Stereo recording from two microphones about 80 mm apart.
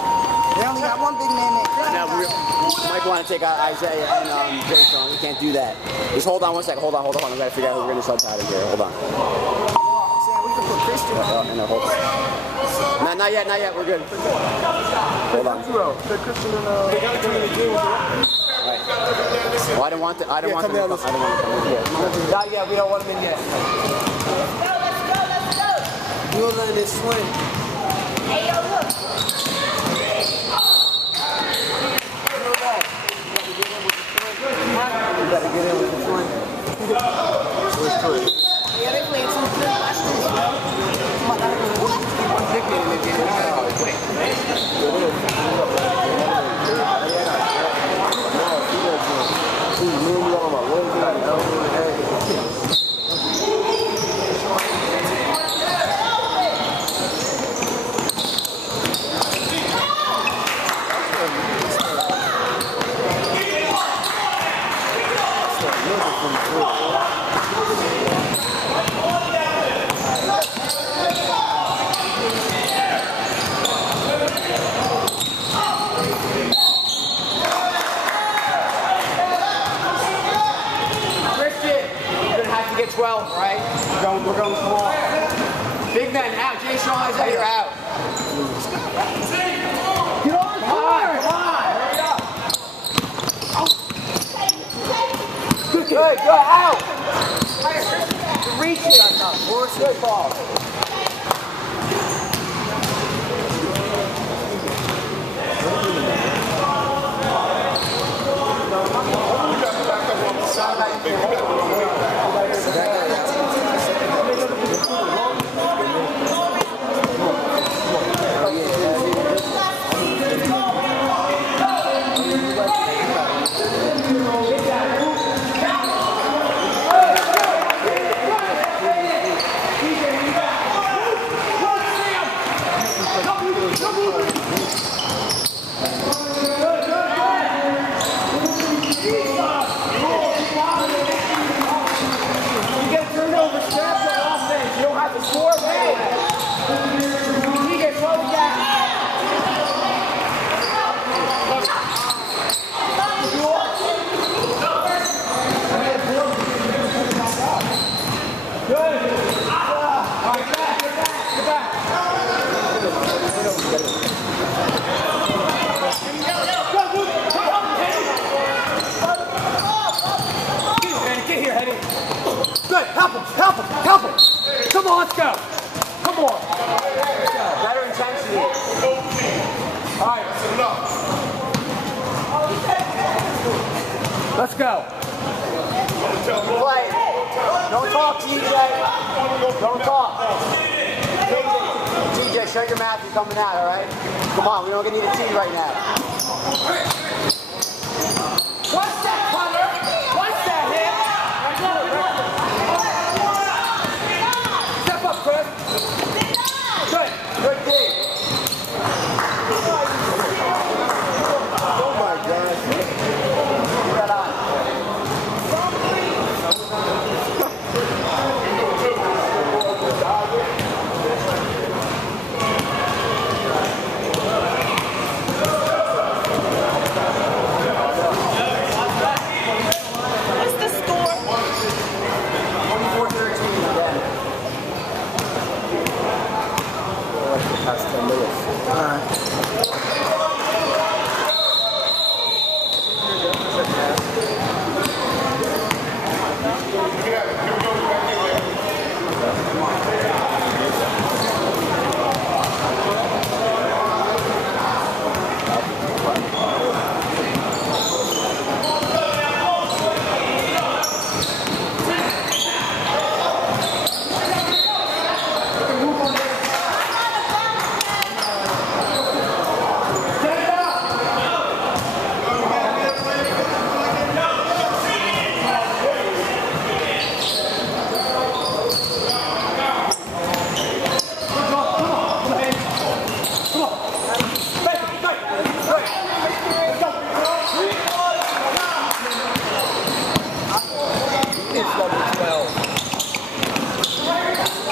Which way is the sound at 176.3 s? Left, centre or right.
Centre.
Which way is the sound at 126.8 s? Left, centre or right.
Centre.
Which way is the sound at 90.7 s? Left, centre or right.
Centre.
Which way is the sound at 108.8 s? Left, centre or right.
Centre.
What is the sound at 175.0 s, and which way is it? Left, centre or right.
Basketball bounce, centre.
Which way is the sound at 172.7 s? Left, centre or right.
Left.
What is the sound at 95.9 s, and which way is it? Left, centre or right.
Basketball bounce, left.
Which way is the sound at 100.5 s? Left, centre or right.
Left.